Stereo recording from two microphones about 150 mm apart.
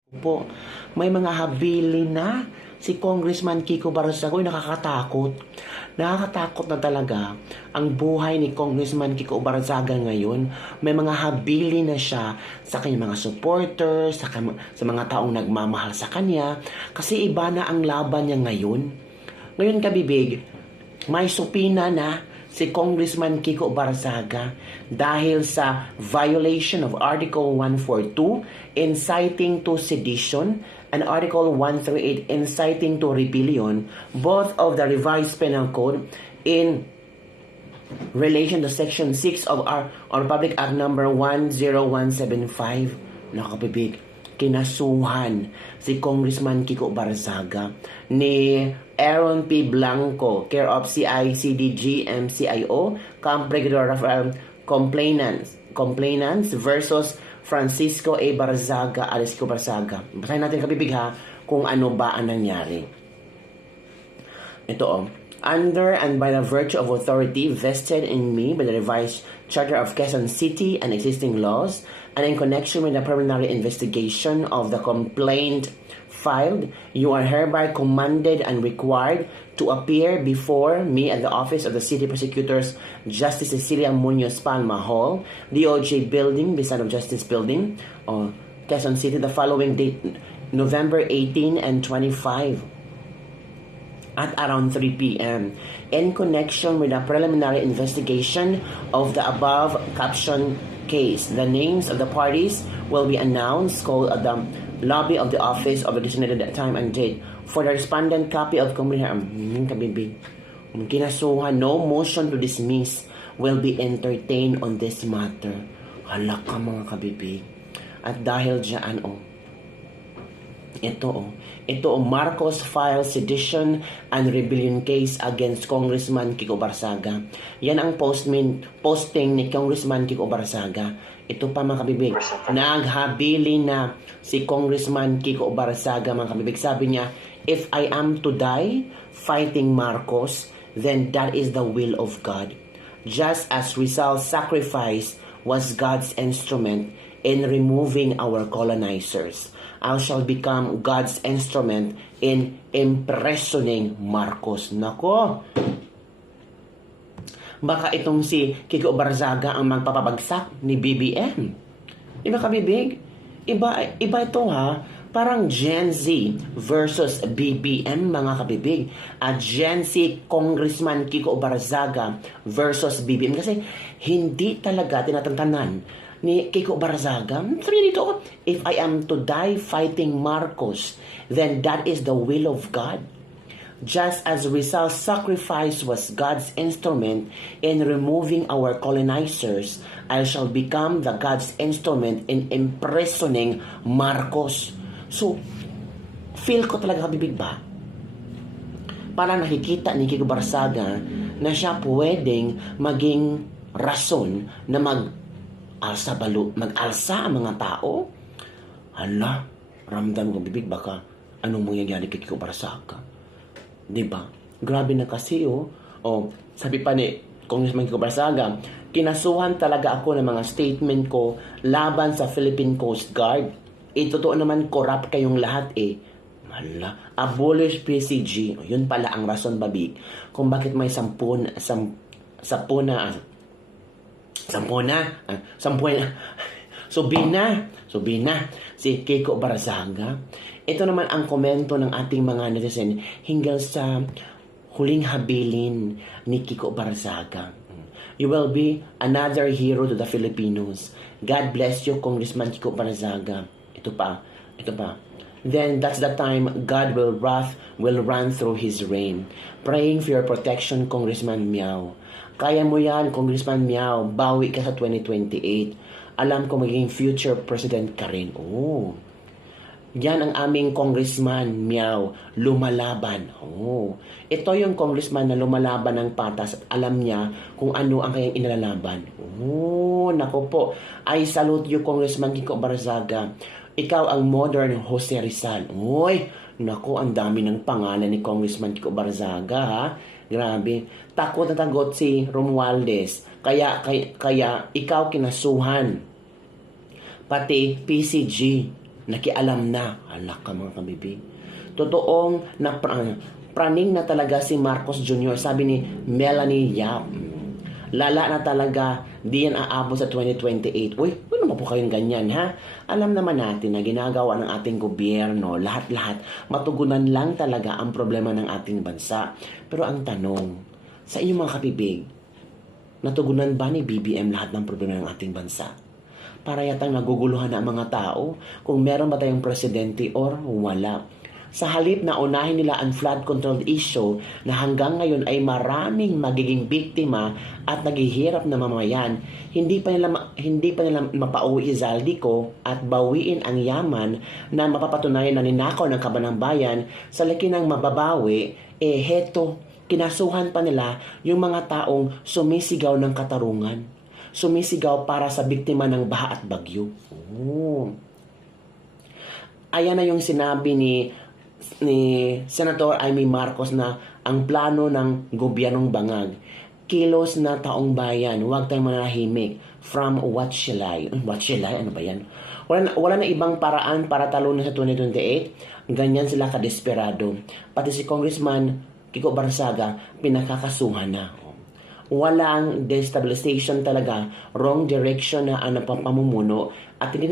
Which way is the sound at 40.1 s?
10° right (ahead or behind).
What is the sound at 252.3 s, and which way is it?
Speech, 30° left (ahead or behind).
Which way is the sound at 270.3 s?
10° right (ahead or behind).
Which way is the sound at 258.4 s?
5° right (ahead or behind).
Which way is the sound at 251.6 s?
10° right (ahead or behind).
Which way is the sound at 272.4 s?
5° right (ahead or behind).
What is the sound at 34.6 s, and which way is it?
Speech, 15° left (ahead or behind).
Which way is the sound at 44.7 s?
5° right (ahead or behind).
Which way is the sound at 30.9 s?
10° right (ahead or behind).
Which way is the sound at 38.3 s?
10° right (ahead or behind).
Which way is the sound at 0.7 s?
Centre (ahead or behind).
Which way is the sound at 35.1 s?
10° right (ahead or behind).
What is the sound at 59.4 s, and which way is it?
Speech, centre (ahead or behind).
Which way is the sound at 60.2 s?
10° right (ahead or behind).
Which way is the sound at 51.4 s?
60° right (ahead or behind).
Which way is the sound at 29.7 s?
60° right (ahead or behind).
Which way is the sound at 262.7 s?
10° right (ahead or behind).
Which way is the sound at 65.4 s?
10° right (ahead or behind).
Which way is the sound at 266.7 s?
10° right (ahead or behind).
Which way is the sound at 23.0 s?
5° right (ahead or behind).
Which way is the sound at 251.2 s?
Centre (ahead or behind).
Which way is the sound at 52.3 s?
10° right (ahead or behind).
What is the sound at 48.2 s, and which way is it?
Speech, 10° right (ahead or behind).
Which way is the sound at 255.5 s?
10° right (ahead or behind).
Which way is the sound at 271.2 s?
35° left (ahead or behind).